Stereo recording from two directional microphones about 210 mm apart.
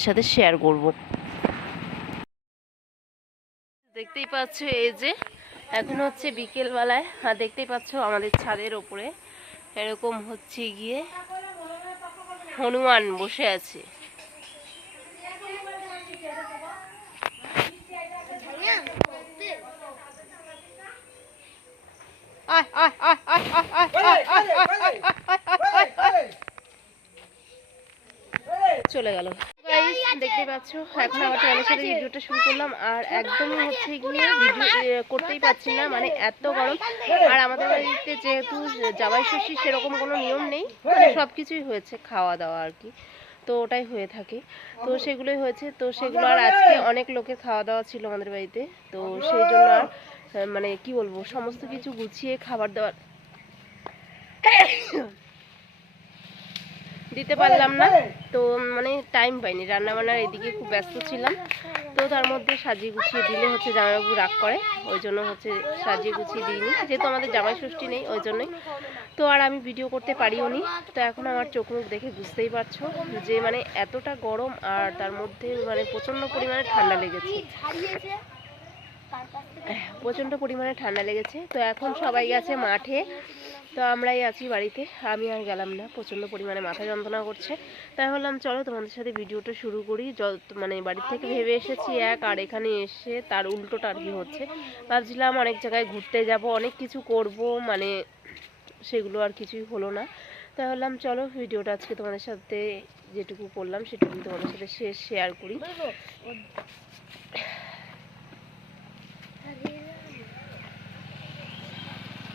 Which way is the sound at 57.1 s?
5° left (ahead or behind).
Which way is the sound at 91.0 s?
25° left (ahead or behind).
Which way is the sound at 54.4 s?
10° left (ahead or behind).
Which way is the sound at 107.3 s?
5° left (ahead or behind).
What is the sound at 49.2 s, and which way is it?
Speech, 20° left (ahead or behind).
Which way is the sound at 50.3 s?
5° left (ahead or behind).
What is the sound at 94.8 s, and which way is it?
Speech, 5° left (ahead or behind).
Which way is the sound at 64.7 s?
20° left (ahead or behind).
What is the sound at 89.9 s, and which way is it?
Speech, 5° left (ahead or behind).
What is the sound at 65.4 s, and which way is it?
Speech, 5° left (ahead or behind).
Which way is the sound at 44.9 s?
5° left (ahead or behind).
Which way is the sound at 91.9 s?
5° left (ahead or behind).